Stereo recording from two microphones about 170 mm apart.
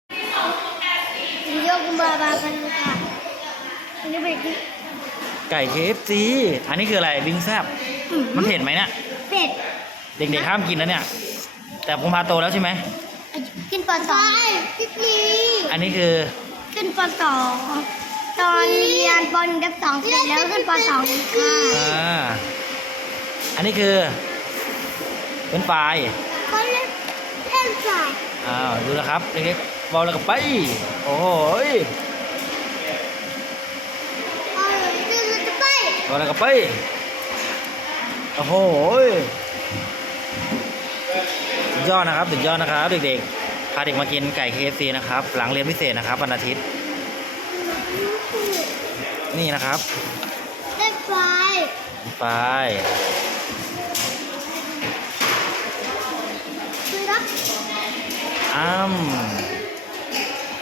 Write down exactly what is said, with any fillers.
โยกมาบากันค่ะอันนี้เป็นไก่ เค เอฟ ซี อันนี้คืออะไรวิงแซบมันเผ็ดไหมเนี่ยเผ็ดเด็กๆห้ามกินนะเนี่ยแต่ผมพาโตแล้วใช่ไหมกินปลาสองพี่พีอันนี้คือขึ้นปลาสองตอนเรียนป หนึ่ง กับสองเสร็จแล้วขึ้นปลาสองค่ะอ่าอันนี้คือเป็นปลายเขาเล่นเล่นปลายอ้าวดูนะครับเด็กๆบอลแล้วก็ไปโอ้ยบอลแล้วก็ไปโอ้โหสุดยอดนะครับสุดยอดนะครับเด็กๆพาเด็กมากินไก่ เค เอฟ ซี นะครับหลังเรียนพิเศษนะครับวันอาทิตย์นี่นะครับได้ไปไปอ้ำ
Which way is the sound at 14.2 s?
25° right (ahead or behind).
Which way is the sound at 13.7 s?
5° left (ahead or behind).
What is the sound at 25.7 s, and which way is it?
Speech, 10° right (ahead or behind).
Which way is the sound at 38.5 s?
15° right (ahead or behind).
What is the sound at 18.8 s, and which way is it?
Child singing, 25° right (ahead or behind).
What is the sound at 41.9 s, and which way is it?
Speech, 15° right (ahead or behind).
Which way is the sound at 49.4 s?
10° right (ahead or behind).